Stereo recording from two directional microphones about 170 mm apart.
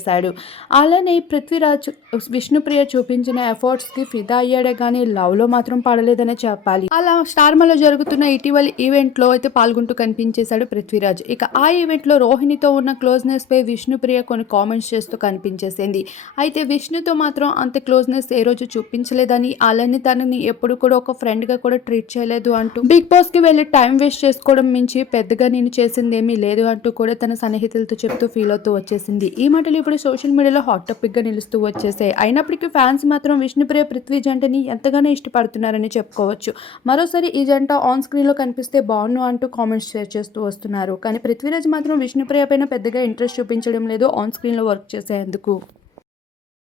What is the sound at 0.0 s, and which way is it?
A woman's voice, 35° left (ahead or behind).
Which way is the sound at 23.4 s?
40° left (ahead or behind).